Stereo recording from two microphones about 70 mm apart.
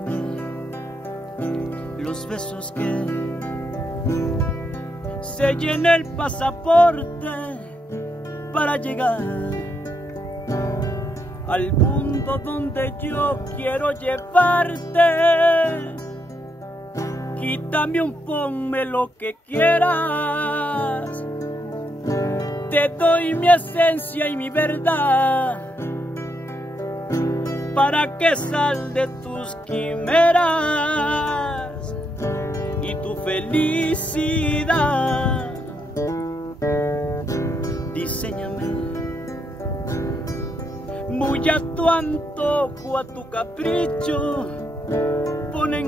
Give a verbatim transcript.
los besos que sellen el pasaporte para llegar al mundo donde yo quiero llevarte. Quítame un ponme lo que quieras, te doy mi esencia y mi verdad, para que sal de tus quimeras y tu felicidad. Diséñame muy a tu antojo, a tu capricho, ponen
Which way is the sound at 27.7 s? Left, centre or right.
Centre.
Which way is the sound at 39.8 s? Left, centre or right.
Left.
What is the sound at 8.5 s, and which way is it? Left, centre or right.
Music, left.